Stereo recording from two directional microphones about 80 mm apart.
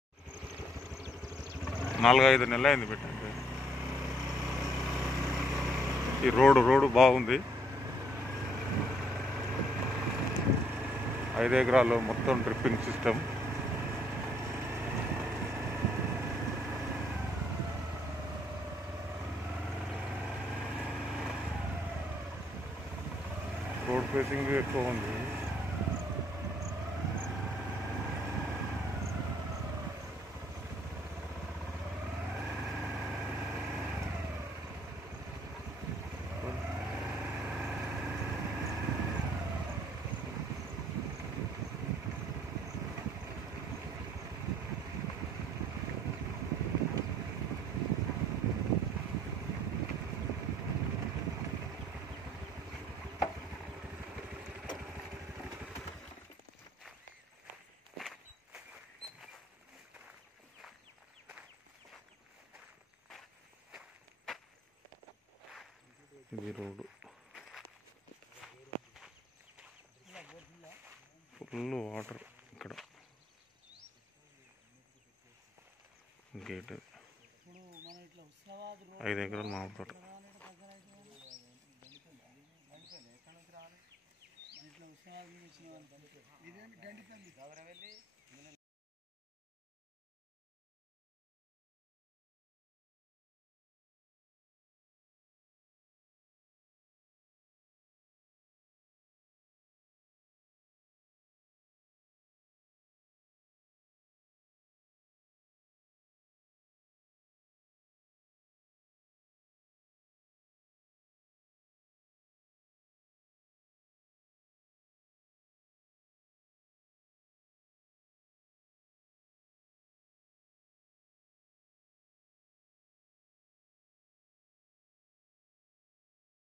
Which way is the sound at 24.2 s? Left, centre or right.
Right.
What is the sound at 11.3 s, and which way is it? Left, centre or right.
Speech, centre.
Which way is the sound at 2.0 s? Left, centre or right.
Centre.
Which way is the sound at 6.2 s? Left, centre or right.
Centre.